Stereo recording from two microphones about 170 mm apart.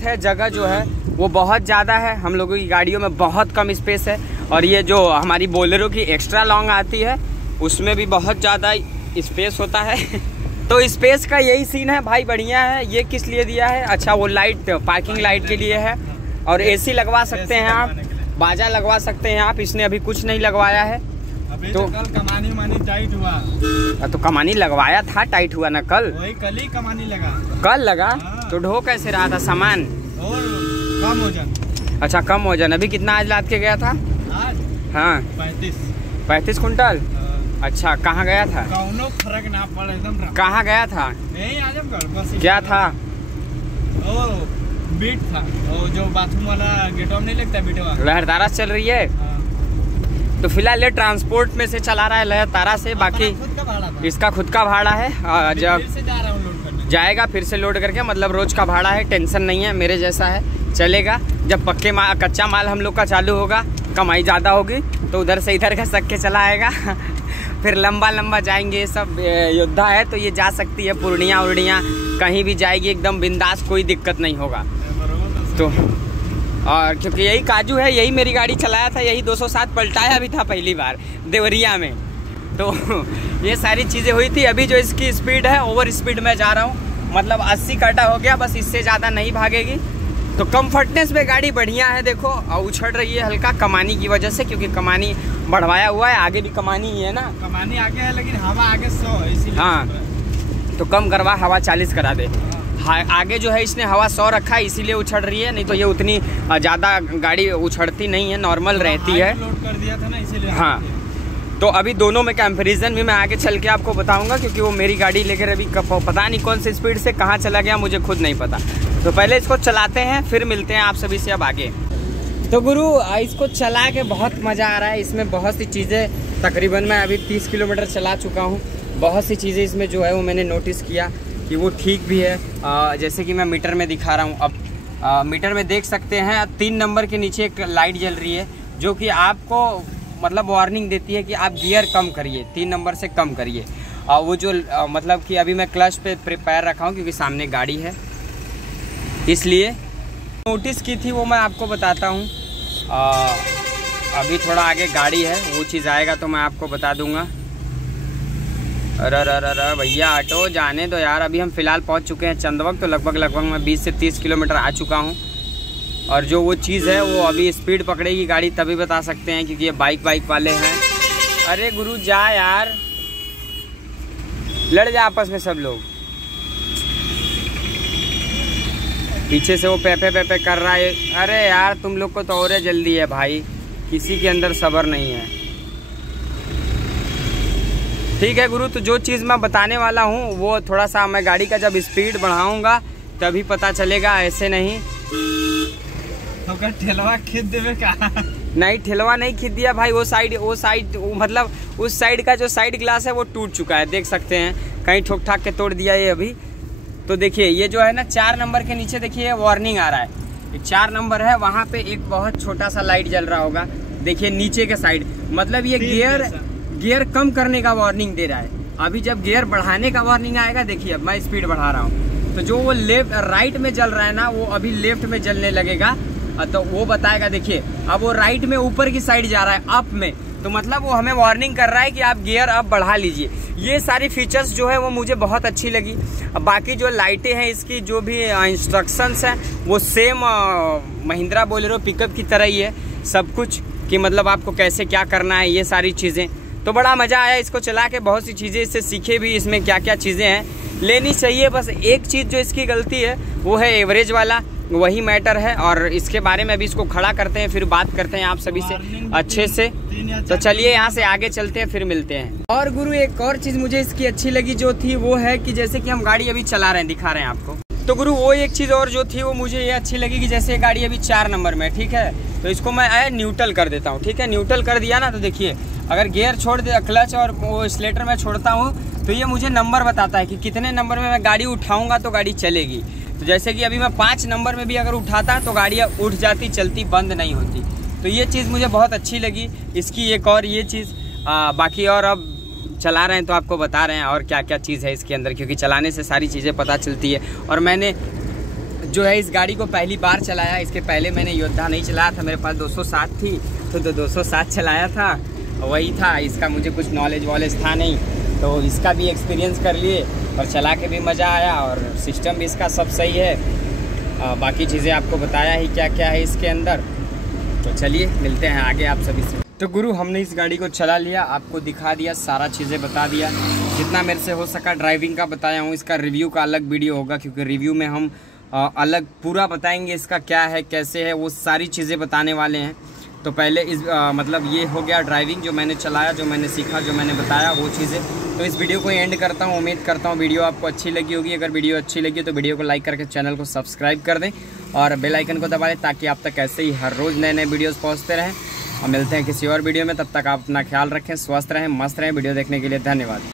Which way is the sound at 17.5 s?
5° right (ahead or behind).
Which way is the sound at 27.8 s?
30° right (ahead or behind).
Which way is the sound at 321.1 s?
15° left (ahead or behind).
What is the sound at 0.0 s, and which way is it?
Speech, 15° right (ahead or behind).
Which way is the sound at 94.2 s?
5° right (ahead or behind).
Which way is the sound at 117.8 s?
Centre (ahead or behind).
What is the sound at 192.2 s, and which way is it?
Speech, centre (ahead or behind).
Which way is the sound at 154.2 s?
Centre (ahead or behind).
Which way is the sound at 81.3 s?
5° left (ahead or behind).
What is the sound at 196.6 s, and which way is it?
Speech, 50° right (ahead or behind).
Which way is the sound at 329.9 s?
Centre (ahead or behind).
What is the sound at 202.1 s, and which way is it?
Speech, 10° right (ahead or behind).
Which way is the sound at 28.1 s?
20° right (ahead or behind).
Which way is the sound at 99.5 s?
Centre (ahead or behind).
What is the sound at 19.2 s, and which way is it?
Speech, 5° left (ahead or behind).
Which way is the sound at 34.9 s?
10° right (ahead or behind).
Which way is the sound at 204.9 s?
5° right (ahead or behind).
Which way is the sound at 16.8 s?
10° left (ahead or behind).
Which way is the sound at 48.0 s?
5° right (ahead or behind).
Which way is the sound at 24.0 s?
20° right (ahead or behind).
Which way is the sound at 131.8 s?
5° right (ahead or behind).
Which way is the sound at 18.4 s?
20° left (ahead or behind).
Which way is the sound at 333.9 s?
Centre (ahead or behind).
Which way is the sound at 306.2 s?
Centre (ahead or behind).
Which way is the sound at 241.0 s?
Centre (ahead or behind).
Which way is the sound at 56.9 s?
5° right (ahead or behind).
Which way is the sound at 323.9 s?
Centre (ahead or behind).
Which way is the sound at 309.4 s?
Centre (ahead or behind).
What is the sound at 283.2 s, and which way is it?
Speech, 10° right (ahead or behind).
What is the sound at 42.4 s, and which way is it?
Speech, 10° right (ahead or behind).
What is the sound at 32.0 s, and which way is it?
Speech, 5° right (ahead or behind).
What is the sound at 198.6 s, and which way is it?
Speech, 15° right (ahead or behind).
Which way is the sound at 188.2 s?
5° right (ahead or behind).